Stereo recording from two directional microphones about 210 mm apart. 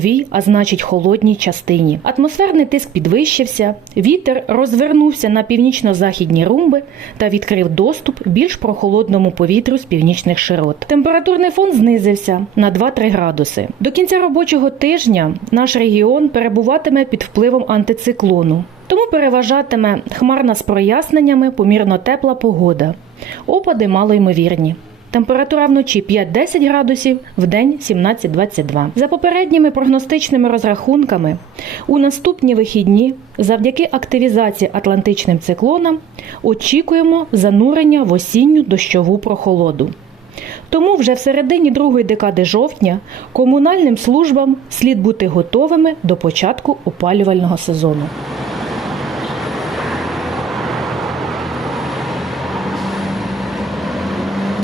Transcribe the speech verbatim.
Вій, а значить холодній частині. Атмосферний тиск підвищився, вітер розвернувся на північно-західні румби та відкрив доступ більш прохолодному повітрю з північних широт. Температурний фон знизився на два-три градуси. До кінця робочого тижня наш регіон перебуватиме під впливом антициклону. Тому переважатиме хмарна з проясненнями, помірно тепла погода. Опади малоймовірні. Температура вночі п'ять-десять градусів, вдень сімнадцять-двадцять два. За попередніми прогностичними розрахунками, у наступні вихідні, завдяки активізації атлантичним циклонам, очікуємо занурення в осінню дощову прохолоду. Тому вже в середині другої декади жовтня комунальним службам слід бути готовими до початку опалювального сезону.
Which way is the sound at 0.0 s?
40° right (ahead or behind).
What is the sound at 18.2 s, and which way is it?
A woman's voice, 35° right (ahead or behind).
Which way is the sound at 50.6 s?
Centre (ahead or behind).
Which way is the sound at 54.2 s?
Centre (ahead or behind).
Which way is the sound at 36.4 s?
40° right (ahead or behind).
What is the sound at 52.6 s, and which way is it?
Vehicle, centre (ahead or behind).